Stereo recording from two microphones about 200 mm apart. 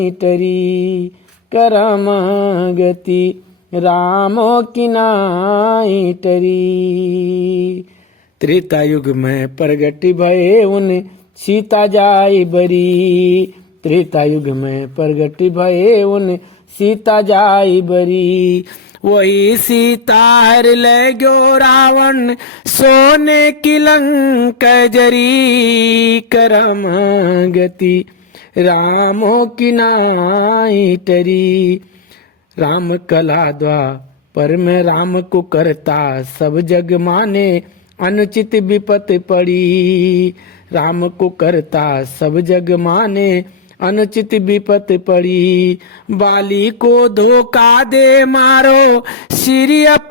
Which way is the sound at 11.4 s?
30° left (ahead or behind).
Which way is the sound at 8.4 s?
55° left (ahead or behind).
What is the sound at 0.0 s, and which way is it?
Mantra, 30° left (ahead or behind).